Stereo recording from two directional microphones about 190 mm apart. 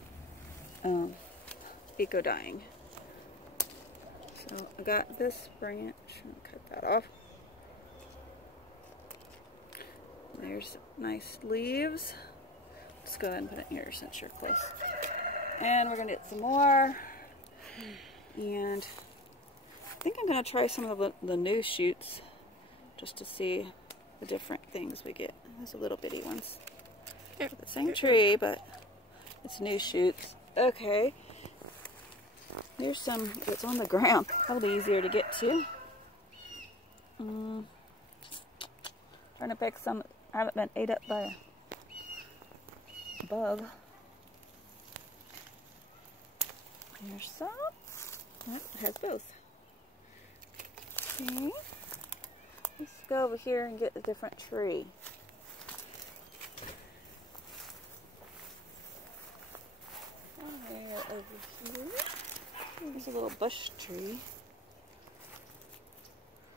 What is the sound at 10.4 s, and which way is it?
Speech, 55° left (ahead or behind).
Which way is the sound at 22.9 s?
30° left (ahead or behind).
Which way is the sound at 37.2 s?
25° left (ahead or behind).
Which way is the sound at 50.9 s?
10° left (ahead or behind).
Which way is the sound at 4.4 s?
55° left (ahead or behind).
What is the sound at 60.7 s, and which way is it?
Dog, 20° right (ahead or behind).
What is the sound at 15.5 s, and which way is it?
Speech, 35° left (ahead or behind).